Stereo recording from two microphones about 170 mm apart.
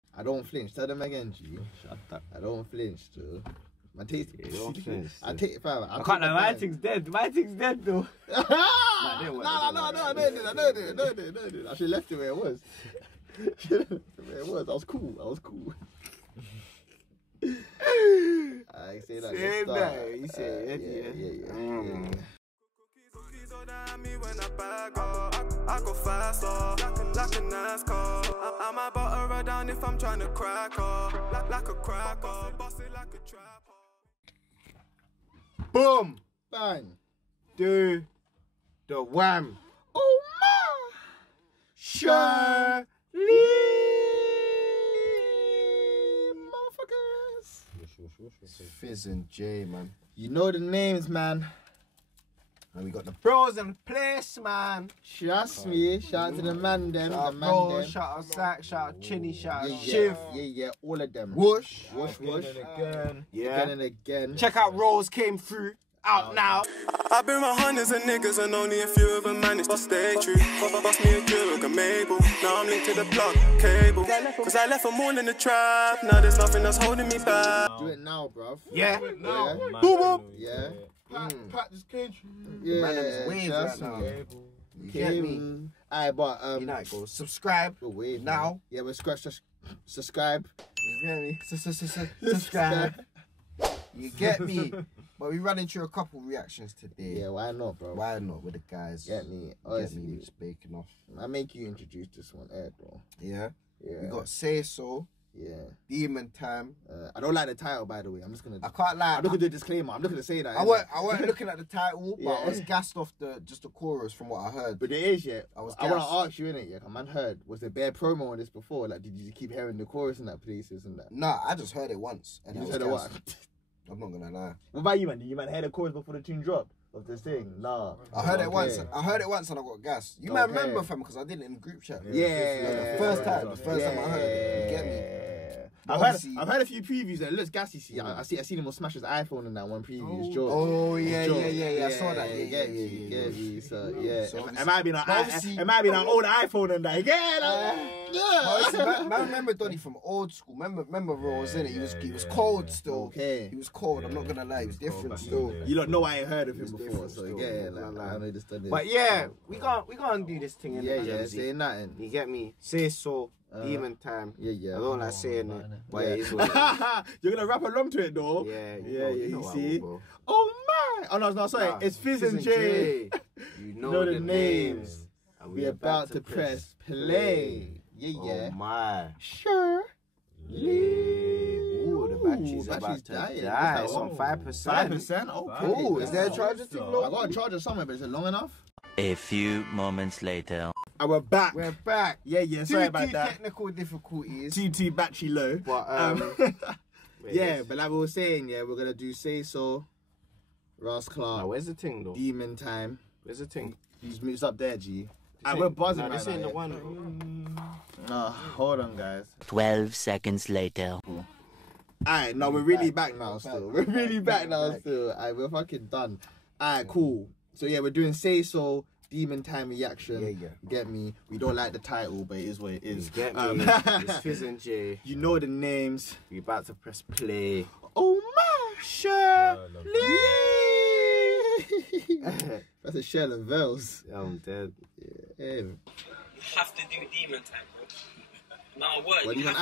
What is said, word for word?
I don't flinch. Tell them again, G. Shut up. I don't flinch, too. My taste. Yeah, don't flinch. I take it, fam. I can't know. My thing's dead. My thing's dead, though. No, no, no, no, no. I know it. I know it. I know it. I know it. I should have left it where it was. Where it was. I was cool. I was cool. I say that. Say that. You say it. Yeah, yeah, yeah. Mm. When I bag up, I, I go fast off like a, like a NASCAR. I, I'm about to ride down if I'm trying to crack off like, like a cracker, bust it like a trap. Boom! Bang! Do the wham! Oh my! Shirley! Motherfuckers! Fizz and J, man. You know the names, man. And we got the bros in the place, man. Trust me. Shout out to the man them. Shout out bro, shout out Zach, shout out Chinny, shout out Shiv. Yeah, yeah, all of them. Whoosh. Whoosh, whoosh. Again and again. Yeah. Again and again. Check out Rose Came Through. Out oh. now. I've been with hundreds of niggas and only a few of them managed to stay true. Bust me a drill like a Mabel. Now I'm linked to the plug cable. Cause I left them all in the trap. Now there's nothing that's holding me back. Do it now, bruv. Yeah. Do it now. Yeah. Boom, boom. Yeah. Pat, mm. Pat just came through. Yeah, man, it's waves right now. Cable. You get me? Alright, but um, you know it goes. Subscribe wave, now. Man. Yeah, but scratch just subscribe. You get me? Subscribe. You get me? But we running through a couple reactions today. Yeah, why not, bro? Why not with the guys? Get me? Honestly, get me just baking off. I make you introduce this one, Ed, bro. Yeah. Yeah. We got Say So. Yeah. Demon Time. Uh, I don't like the title, by the way. I'm just gonna. I can't lie. I'm not gonna do a disclaimer. I'm not gonna say that. I weren't. I weren't looking at the title, but yeah. I was gassed off the just the chorus from what I heard. But there is, yeah. I was. Gassed. I want to ask you, innit? Yeah, man, heard. Was there bare promo on this before? Like, did you keep hearing the chorus in that places and that? Nah, I just heard it once. And you just heard it once. I'm not gonna lie. What about you, man? Did you man hear the chorus before the tune dropped of this thing? Nah. I heard okay. it once. I heard it once and I got gassed. You okay. might remember, fam, because I did it in the group chat. Yeah. yeah. Like the first time. The first yeah. time I heard it. You get me? I've had, I've had a few previews that it looks gassy. See, I, I see, I seen him on Smash's iPhone in that one preview. Oh, George. oh yeah, George. yeah, yeah, yeah, I saw that. Yeah, yeah, yeah, yeah. yeah. So yeah, so it might be an, it might be an old iPhone and that. Again, uh, yeah. I remember Donny from old school. Remember, remember Rose, innit? He was, he was cold still. Okay, he was cold. I'm not gonna lie, he was different still. You don't know I ain't heard of him before, so yeah, like I know this done this. But yeah, we can't, we can't do this thing. Yeah, yeah, say nothing. You get me? Say So. Uh, Demon Time. Yeah, yeah. I don't like saying it, but yeah. it is what it is. You're gonna rap along to it though. Yeah, you yeah, know, yeah. You, know you see? Will, oh my! Oh no, no, sorry. Nah, it's Fizz and J. You know, know the, the names. And we, we about, about to press play. play. Yeah, yeah. Oh my. Sure. Ooh, the battery's Ooh, about to dying. die. It's on five percent. Five percent. Oh, cool. Is there a charger too low? I got a charger somewhere, but is it long enough? A few moments later. And we're back. We're back. Yeah, yeah. Sorry about that. Technical difficulties. T T battery low. But um, um yeah, but like we were saying, yeah, we're gonna do Say So, Ross Clark. Now, where's the thing though? Demon Time. Where's the thing? He's moves up there, G. And we're buzzing right now. This ain't the one. No, hold on, guys. Twelve seconds later. Cool. Alright, no, we're really back, back now. Still, back. we're really back, back now. Back. Still, alright, we're fucking done. Alright, cool. So yeah, we're doing Say So. Demon Time reaction. Yeah, yeah. Get me? We don't like the title, but it is what it is. You get me? Um, it's Fizz and J. You know the names. We about to press play. Oh my! Shirley! That's a shell of bells. Yeah, I'm dead. Yeah. You have to do Demon Time, bro. No, what? what you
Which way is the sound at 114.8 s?
20° left (ahead or behind).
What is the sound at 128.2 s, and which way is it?
A man's voice, 10° right (ahead or behind).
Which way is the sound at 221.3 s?
15° left (ahead or behind).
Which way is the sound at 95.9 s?
15° right (ahead or behind).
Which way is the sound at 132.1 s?
15° left (ahead or behind).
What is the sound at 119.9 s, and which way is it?
Speech, 20° left (ahead or behind).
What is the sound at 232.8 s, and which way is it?
Speech, 20° left (ahead or behind).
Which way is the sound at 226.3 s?
10° right (ahead or behind).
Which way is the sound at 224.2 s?
15° right (ahead or behind).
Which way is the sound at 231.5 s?
20° left (ahead or behind).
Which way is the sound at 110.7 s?
5° right (ahead or behind).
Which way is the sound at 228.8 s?
10° right (ahead or behind).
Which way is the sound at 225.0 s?
20° left (ahead or behind).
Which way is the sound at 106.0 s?
10° right (ahead or behind).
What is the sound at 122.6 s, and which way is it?
Speech, 15° left (ahead or behind).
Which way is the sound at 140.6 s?
10° right (ahead or behind).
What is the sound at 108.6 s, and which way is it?
Speech, 10° right (ahead or behind).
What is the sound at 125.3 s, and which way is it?
Speech, 15° left (ahead or behind).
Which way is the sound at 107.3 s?
20° left (ahead or behind).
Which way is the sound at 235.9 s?
50° left (ahead or behind).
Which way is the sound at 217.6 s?
20° left (ahead or behind).